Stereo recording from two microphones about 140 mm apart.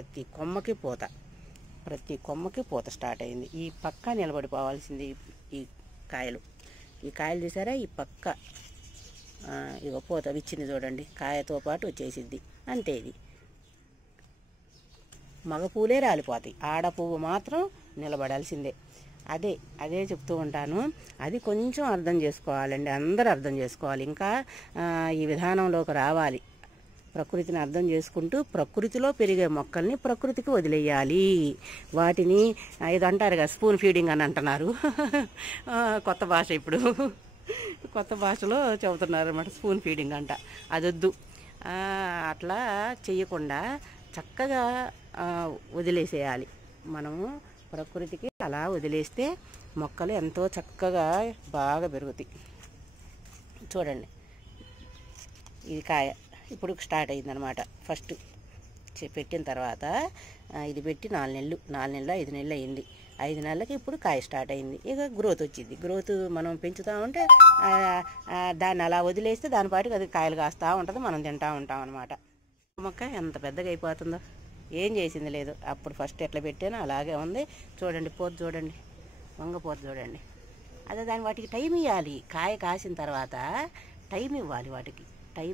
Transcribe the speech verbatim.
ప్రతి కొమ్మకి పూత, ప్రతి కొమ్మకి పూత స్టార్ట్ అయింది. ఈ పక్క నిలబడిపోవాల్సింది ఈ కాయలు. ఈ కాయలు చూసారా, ఈ పక్క ఇక పూత విచ్చింది చూడండి, కాయతో పాటు వచ్చేసిద్ది. అంతే, ఇది మగ పూలే రాలిపోతాయి, ఆడ పువ్వు మాత్రం నిలబడాల్సిందే. అదే అదే చెప్తూ ఉంటాను. అది కొంచెం అర్థం చేసుకోవాలండి, అందరూ అర్థం చేసుకోవాలి. ఇంకా ఈ విధానంలోకి రావాలి. ప్రకృతిని అర్థం చేసుకుంటూ ప్రకృతిలో పెరిగే మొక్కల్ని ప్రకృతికి వదిలేయాలి. వాటిని ఏదో అంటారు కదా, స్పూన్ ఫీడింగ్ అని అంటున్నారు. కొత్త భాష, ఇప్పుడు కొత్త భాషలో చెబుతున్నారు అన్నమాట, స్పూన్ ఫీడింగ్ అంట. అదొద్దు, అట్లా చెయ్యకుండా చక్కగా వదిలేసేయాలి. మనము ప్రకృతికి అలా వదిలేస్తే మొక్కలు ఎంతో చక్కగా బాగా పెరుగుతాయి. చూడండి, ఇది కాయ ఇప్పుడు స్టార్ట్ అయిందనమాట. ఫస్ట్ పెట్టిన తర్వాత ఇది పెట్టి నాలుగు నెలలు నాలుగు నెలలు ఐదు నెలలు అయింది. ఐదు నెలలకి ఇప్పుడు కాయ స్టార్ట్ అయింది. ఇక గ్రోత్ వచ్చింది. గ్రోత్ మనం పెంచుతామంటే దాన్ని అలా వదిలేస్తే దాని పాటికి అది కాయలు కాస్తూ ఉంటుంది, మనం తింటూ ఉంటాం అనమాట. మొక్క ఎంత పెద్దగా అయిపోతుందో, ఏం చేసింది లేదు. అప్పుడు ఫస్ట్ ఎట్లా పెట్టానో అలాగే ఉంది. చూడండి పోత, చూడండి వంగపోత చూడండి. అదే దాని వాటికి టైం ఇవ్వాలి. కాయ కాసిన తర్వాత టైం ఇవ్వాలి వాటికి.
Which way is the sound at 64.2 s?
Centre (ahead or behind).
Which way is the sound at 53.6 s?
Centre (ahead or behind).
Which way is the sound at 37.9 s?
35° right (ahead or behind).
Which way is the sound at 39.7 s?
20° right (ahead or behind).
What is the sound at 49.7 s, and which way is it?
Speech, 20° right (ahead or behind).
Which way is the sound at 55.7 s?
5° right (ahead or behind).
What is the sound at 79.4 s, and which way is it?
Speech, 25° right (ahead or behind).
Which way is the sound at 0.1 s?
Centre (ahead or behind).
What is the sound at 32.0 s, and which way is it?
Speech, 20° right (ahead or behind).